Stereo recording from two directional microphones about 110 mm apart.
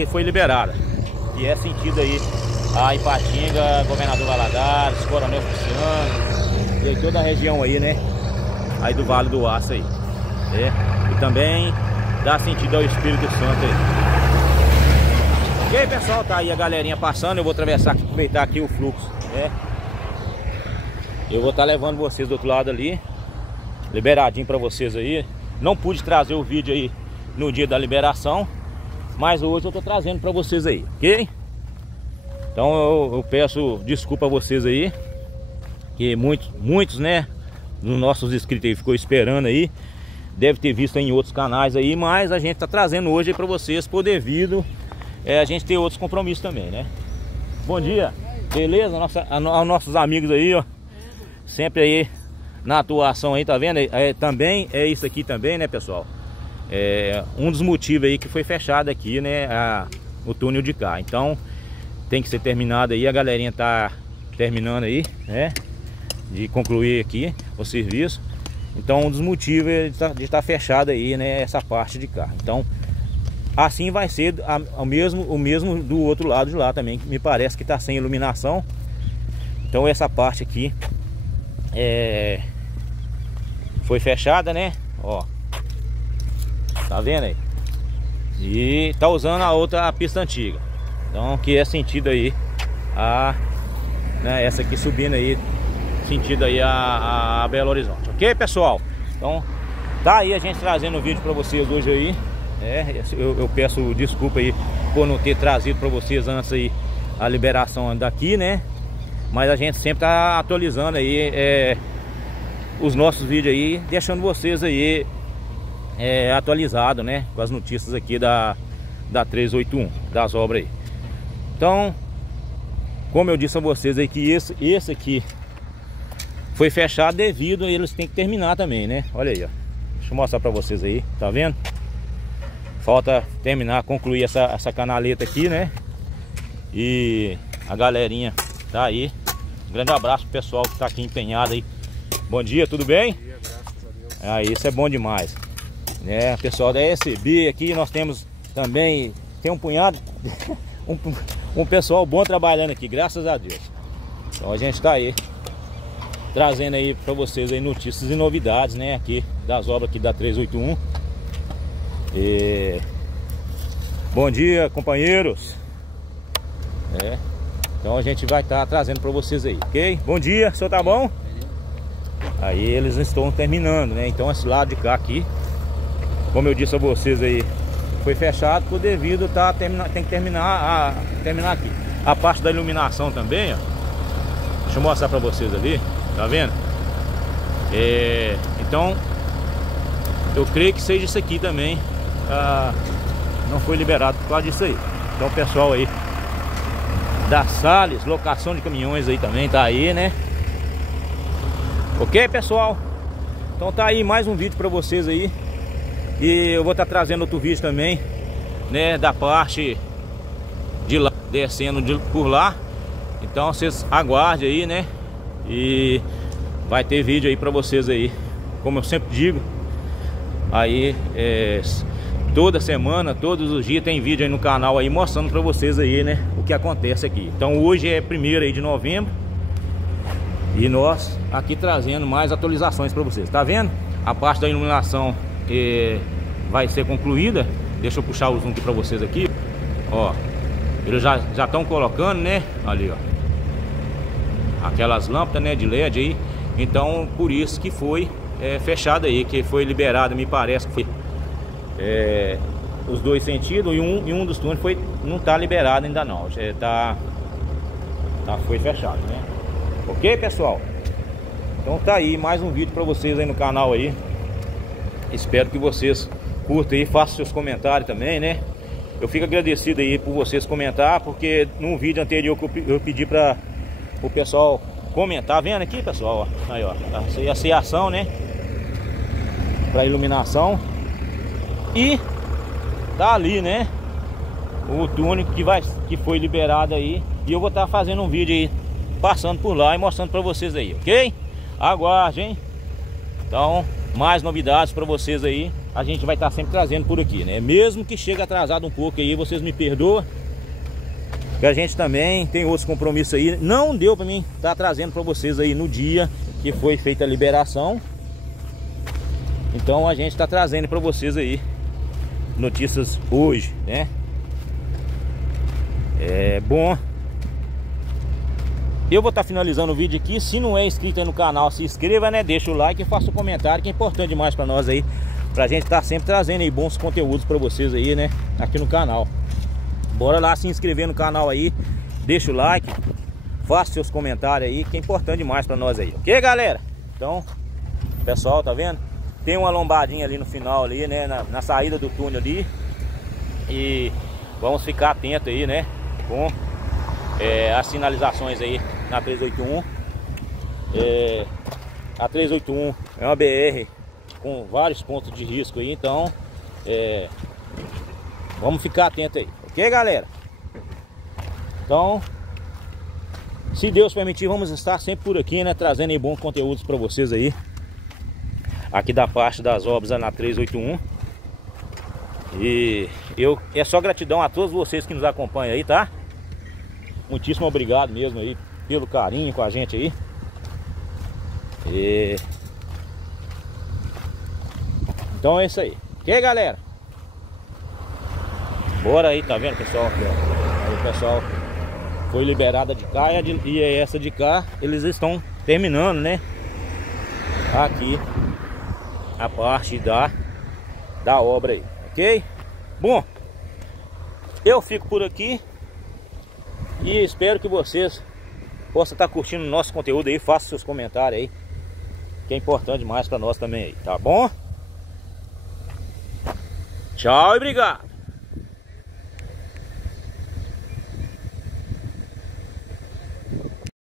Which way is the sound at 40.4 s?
10° left (ahead or behind).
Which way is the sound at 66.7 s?
5° right (ahead or behind).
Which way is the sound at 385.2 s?
45° left (ahead or behind).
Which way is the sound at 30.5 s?
30° left (ahead or behind).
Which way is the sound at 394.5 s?
30° left (ahead or behind).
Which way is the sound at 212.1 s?
5° right (ahead or behind).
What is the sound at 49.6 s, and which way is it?
Speech, 20° left (ahead or behind).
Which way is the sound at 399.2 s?
20° left (ahead or behind).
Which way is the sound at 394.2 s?
45° left (ahead or behind).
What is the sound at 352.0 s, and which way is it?
Speech, 40° left (ahead or behind).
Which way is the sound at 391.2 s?
5° left (ahead or behind).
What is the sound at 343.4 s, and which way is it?
Speech, 15° right (ahead or behind).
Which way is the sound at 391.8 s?
20° left (ahead or behind).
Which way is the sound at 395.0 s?
5° left (ahead or behind).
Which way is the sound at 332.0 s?
20° left (ahead or behind).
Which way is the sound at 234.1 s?
Centre (ahead or behind).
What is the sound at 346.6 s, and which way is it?
Boat, 25° left (ahead or behind).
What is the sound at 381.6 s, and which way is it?
Speech, 30° left (ahead or behind).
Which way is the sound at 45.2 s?
5° right (ahead or behind).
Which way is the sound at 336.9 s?
30° right (ahead or behind).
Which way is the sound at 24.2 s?
25° right (ahead or behind).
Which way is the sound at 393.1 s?
90° left.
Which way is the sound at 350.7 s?
50° left (ahead or behind).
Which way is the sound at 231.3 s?
40° left (ahead or behind).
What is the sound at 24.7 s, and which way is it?
Speech, centre (ahead or behind).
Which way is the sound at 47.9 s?
15° left (ahead or behind).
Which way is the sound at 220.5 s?
Centre (ahead or behind).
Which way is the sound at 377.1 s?
60° left (ahead or behind).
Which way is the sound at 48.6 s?
55° left (ahead or behind).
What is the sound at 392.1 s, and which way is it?
Speech, 55° left (ahead or behind).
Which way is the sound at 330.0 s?
35° left (ahead or behind).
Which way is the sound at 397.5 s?
25° left (ahead or behind).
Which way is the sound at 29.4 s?
40° left (ahead or behind).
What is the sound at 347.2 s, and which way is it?
Speech, 10° right (ahead or behind).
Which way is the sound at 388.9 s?
5° right (ahead or behind).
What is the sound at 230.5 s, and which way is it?
A man's voice, 25° left (ahead or behind).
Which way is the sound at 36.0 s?
10° right (ahead or behind).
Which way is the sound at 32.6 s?
Centre (ahead or behind).